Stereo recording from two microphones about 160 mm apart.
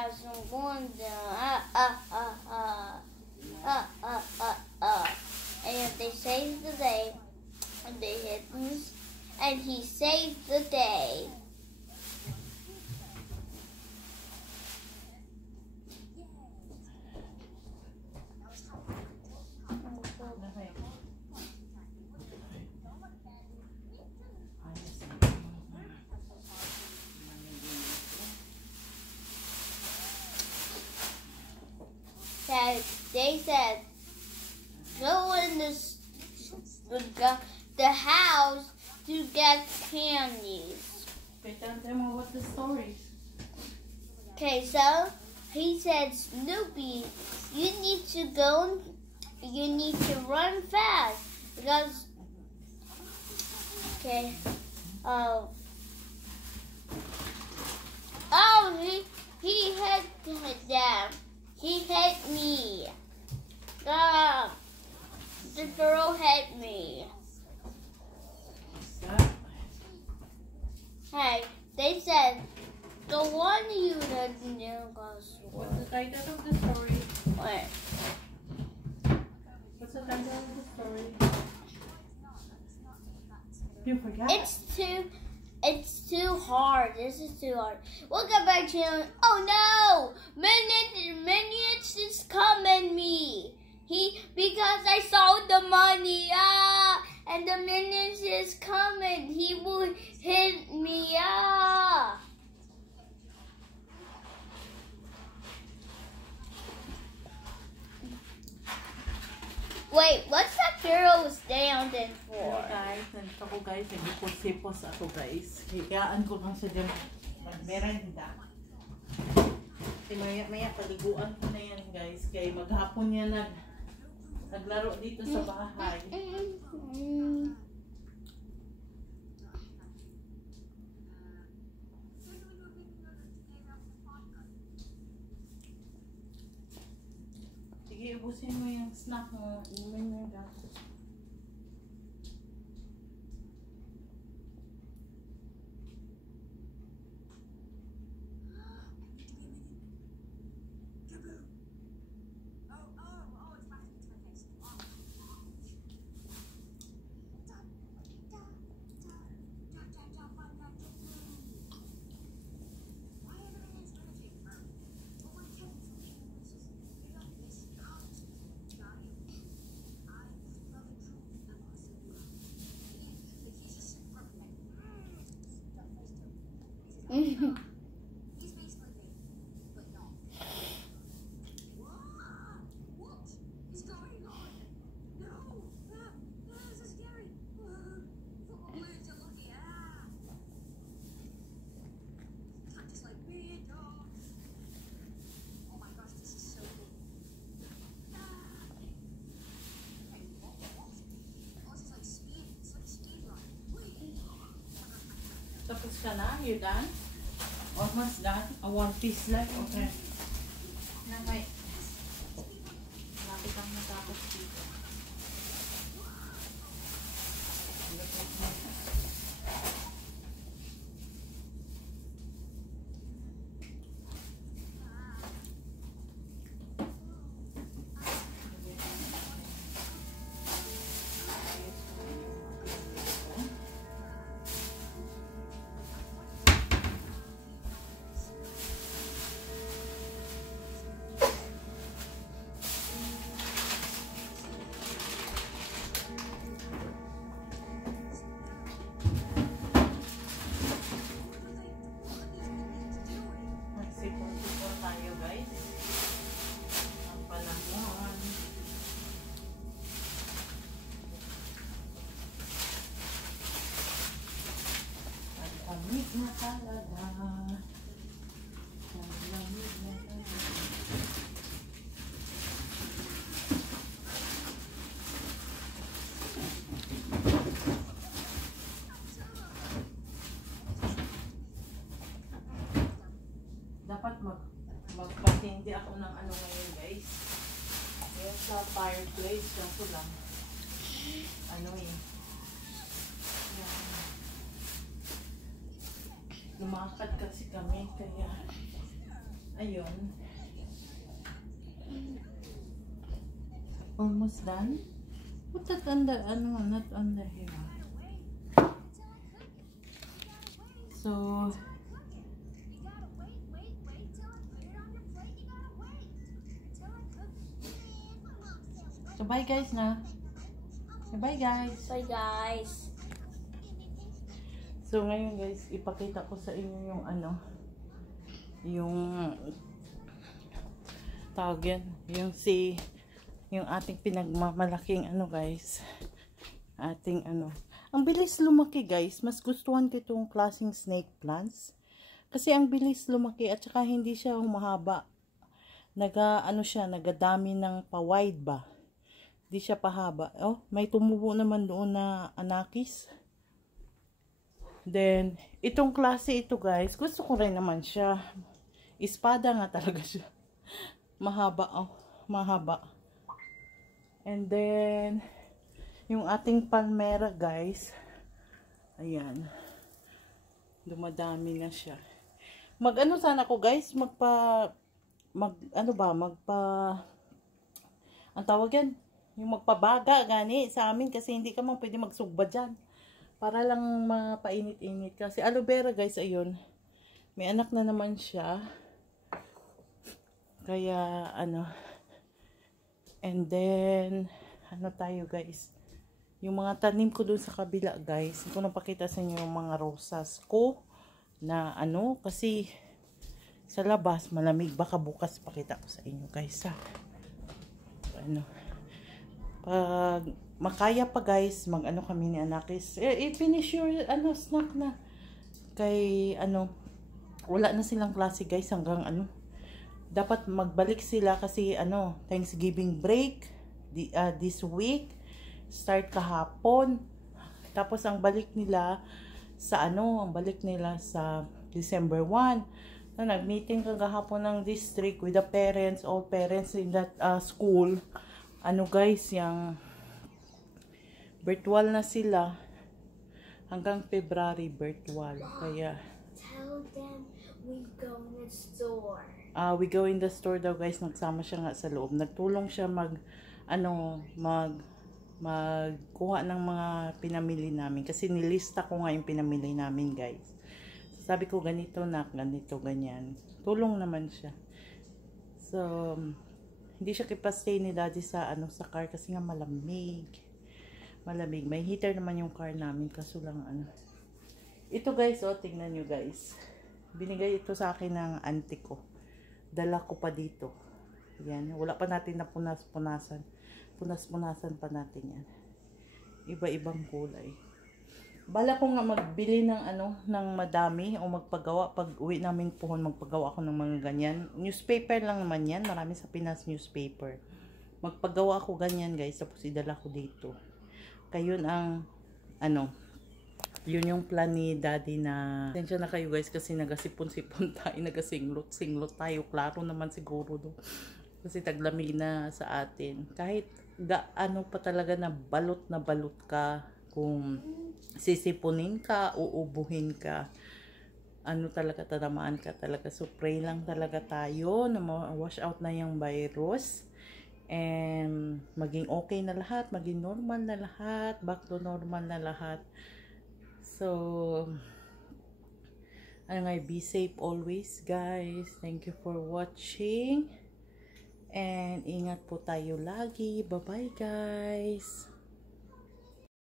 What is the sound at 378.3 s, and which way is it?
Speech, 35° left (ahead or behind).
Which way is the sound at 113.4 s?
10° left (ahead or behind).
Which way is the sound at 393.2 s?
Centre (ahead or behind).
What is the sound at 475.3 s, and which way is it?
Speech, 20° right (ahead or behind).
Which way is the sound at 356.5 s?
10° left (ahead or behind).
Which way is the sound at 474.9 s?
20° right (ahead or behind).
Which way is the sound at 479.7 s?
15° left (ahead or behind).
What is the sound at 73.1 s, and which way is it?
A woman's voice, 5° right (ahead or behind).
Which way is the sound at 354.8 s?
5° left (ahead or behind).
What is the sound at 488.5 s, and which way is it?
Speech, 20° right (ahead or behind).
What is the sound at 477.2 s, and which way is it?
Speech, 20° right (ahead or behind).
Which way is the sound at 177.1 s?
10° right (ahead or behind).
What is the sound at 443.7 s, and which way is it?
Speech, 5° right (ahead or behind).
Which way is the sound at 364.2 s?
20° left (ahead or behind).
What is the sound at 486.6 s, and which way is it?
Speech, centre (ahead or behind).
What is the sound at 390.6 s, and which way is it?
Speech, 5° left (ahead or behind).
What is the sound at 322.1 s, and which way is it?
Speech, centre (ahead or behind).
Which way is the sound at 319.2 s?
30° left (ahead or behind).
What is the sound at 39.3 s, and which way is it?
A child's voice, 5° right (ahead or behind).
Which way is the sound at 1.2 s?
5° right (ahead or behind).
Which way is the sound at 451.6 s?
5° right (ahead or behind).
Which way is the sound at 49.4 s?
5° right (ahead or behind).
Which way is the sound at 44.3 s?
5° right (ahead or behind).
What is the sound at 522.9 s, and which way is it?
Speech, 5° right (ahead or behind).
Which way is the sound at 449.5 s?
5° right (ahead or behind).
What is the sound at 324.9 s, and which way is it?
Speech, 5° right (ahead or behind).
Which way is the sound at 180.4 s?
10° right (ahead or behind).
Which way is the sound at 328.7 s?
Centre (ahead or behind).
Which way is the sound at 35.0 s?
5° right (ahead or behind).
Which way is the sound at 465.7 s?
10° right (ahead or behind).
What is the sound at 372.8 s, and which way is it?
Speech, 30° left (ahead or behind).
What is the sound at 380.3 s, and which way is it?
A woman's voice, 40° left (ahead or behind).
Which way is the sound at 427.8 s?
5° right (ahead or behind).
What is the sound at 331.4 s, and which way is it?
Speech, 5° right (ahead or behind).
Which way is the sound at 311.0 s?
25° left (ahead or behind).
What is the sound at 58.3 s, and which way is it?
A child's voice, 5° right (ahead or behind).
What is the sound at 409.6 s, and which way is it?
Speech, centre (ahead or behind).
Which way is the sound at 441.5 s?
Centre (ahead or behind).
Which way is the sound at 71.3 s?
Centre (ahead or behind).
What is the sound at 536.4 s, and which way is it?
Speech, 10° right (ahead or behind).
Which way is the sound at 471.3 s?
5° right (ahead or behind).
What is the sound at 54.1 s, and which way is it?
A child's voice, 5° right (ahead or behind).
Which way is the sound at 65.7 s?
10° right (ahead or behind).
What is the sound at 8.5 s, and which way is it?
A child's voice, 10° right (ahead or behind).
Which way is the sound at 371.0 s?
40° left (ahead or behind).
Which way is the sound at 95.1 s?
5° right (ahead or behind).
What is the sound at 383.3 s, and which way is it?
A woman's voice, 20° left (ahead or behind).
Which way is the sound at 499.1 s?
5° right (ahead or behind).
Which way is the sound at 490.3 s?
10° right (ahead or behind).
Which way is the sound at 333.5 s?
5° right (ahead or behind).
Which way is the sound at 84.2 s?
5° right (ahead or behind).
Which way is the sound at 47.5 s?
5° right (ahead or behind).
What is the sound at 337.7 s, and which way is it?
A woman's voice, 25° left (ahead or behind).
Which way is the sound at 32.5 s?
5° right (ahead or behind).